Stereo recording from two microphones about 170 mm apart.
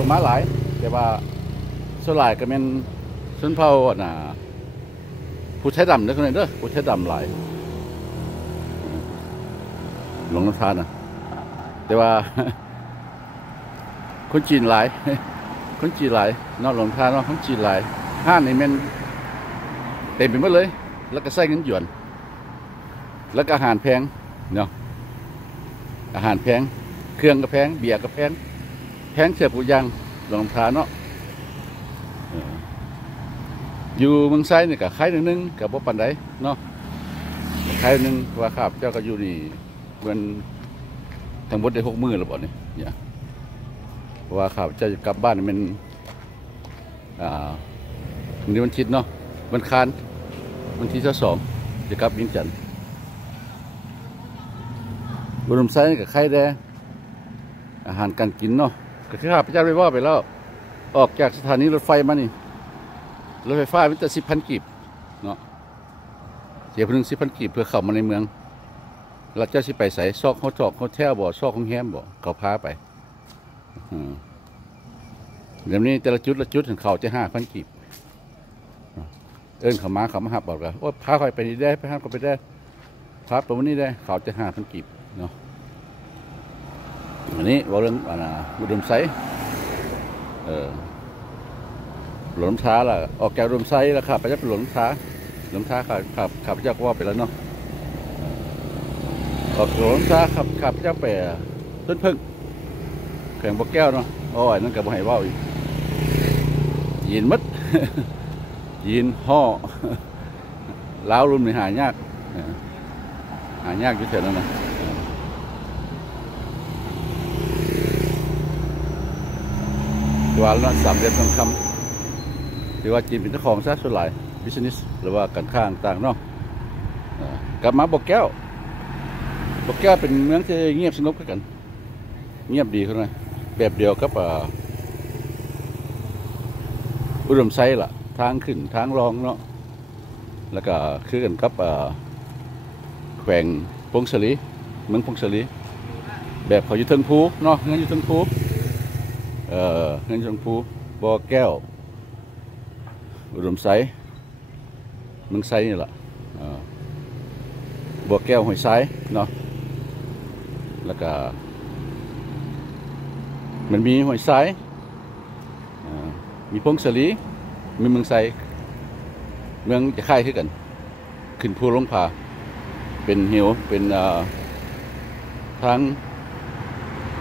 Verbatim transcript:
มาหลายแต่ว่าส่วนหลายก็เป็นชนเผ่าน่ะผู้ใช้ดำเด้อคนนี้เด้อผู้ใช้ดำหลายหลงน้ำทานนะแต่ว่าคนจีนหลายคนจีนหลายนอกหลงทานนอกคนจีนหลายห้างนี่มันเต็มไปหมดเลยแล้วก็ใส่เงินหยวนแล้วก็อาหารแพงเนาะอาหารแพงเครื่องก็แพงเบียร์ก็แพงแพงเสียผู้ยังหลงทานเนาะอยู่เมืองไซเนี่ยกับใครหนึ่งนึงกับพวกปันไดเนาะใครหนึ่งว่าข้าพเจ้าก็อยู่นี่มันทั้งหมดได้หกหมื่นแล้วบ่เนี่ยเนี่ยว่าข้าพเจ้าจะกลับบ้านมันอ่าในวันคิดเนาะวันคานวันที่ที่สองจะกลับวินจันทร์บนเมืองไซเนี่ยกับใครแดอาหารการกินเนาะก็ข้าพเจ้าไปว่าไปแล้วออกจากสถานีรถไฟมานี่รถไฟฟ้ามันจะสิบพันกีบเนาะเสียเพิ่งสิบพันกีบเพื่อเข้ามาในเมืองเราเจ้าสิไปใส่ซอกเขาจอกเขาแท้บ่ซอกของแฮมบ่เขาพาไปเดี๋ยวนี้แต่ละจุดละจุดถึงเขาจะห้าพันกีบเอิ้นเขามาเขามาหับบอกกันว่าพาใครไปนี่ได้พาเขาไปได้พาไปวันนี้ได้เขาจะห้าพันกีบเนาะอันนี้ว่าเรื่องอะไรอุดมไซเออหลงช้าล่ะออกแก้วรวมไซแล้วค่ะพระเจ้าเป็นหลงช้าหลงช้าค่ะขับขับพระเจ้าก็ว่าไปแล้วเนาะออกหลงช้าขับขับพระเจ้าไปต้นพึ่งแข่งบกแก้วเนาะโอ้ยนั่นกับบ่ให้ว่าอีกยินมัดยินห่อล้าวรุ่นนี่หายากหายากอยู่เถอะนั่นนะวันละสามเดือนสองคำหรือว่าจีนเป็นเจ้าของซะส่วนใหญ่บิสเนสหรือว่าการค้าต่างเนาะกลับมาบกแก้วบกแก้วเป็นเมืองที่เงียบสงบกันเงียบดีขึ้นเลยแบบเดียวกับอุดมไซล่ะทางขึ้นทางรองเนาะแล้วก็คือกันกับแขวงพงศลีเมืองพงศลีแบบเขาอยู่เทิงภูเนาะเงินอยู่เทิงภูเออเงินอยู่เทิงภูบ่อแก้วอุดมไซเมืองไซนี่แหละบ่อแก้วหอยไซเนาะแล้วก็มันมีหอยไซมีพงศลีมีเมืองไซเมืองจะคล้ายขึ้นกันขึ้นภูลงผาเป็นเหวเป็นทาง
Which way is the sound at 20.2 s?
10° right (ahead or behind).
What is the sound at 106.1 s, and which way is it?
Vehicle, 65° right (ahead or behind).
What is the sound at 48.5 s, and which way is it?
Speech, 5° right (ahead or behind).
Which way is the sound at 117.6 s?
75° right (ahead or behind).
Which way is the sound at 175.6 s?
5° right (ahead or behind).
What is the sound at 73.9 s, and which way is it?
Speech, 10° right (ahead or behind).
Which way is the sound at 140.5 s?
10° right (ahead or behind).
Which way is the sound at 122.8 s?
10° right (ahead or behind).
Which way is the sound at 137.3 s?
10° right (ahead or behind).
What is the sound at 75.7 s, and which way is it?
Speech, 5° right (ahead or behind).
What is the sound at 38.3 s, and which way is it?
Speech, 10° right (ahead or behind).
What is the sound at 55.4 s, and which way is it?
Speech, 15° right (ahead or behind).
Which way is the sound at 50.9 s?
5° right (ahead or behind).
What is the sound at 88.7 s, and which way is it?
Speech, 10° right (ahead or behind).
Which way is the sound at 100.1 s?
5° right (ahead or behind).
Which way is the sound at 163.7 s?
10° right (ahead or behind).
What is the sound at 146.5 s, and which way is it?
Speech, 10° right (ahead or behind).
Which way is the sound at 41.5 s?
Centre (ahead or behind).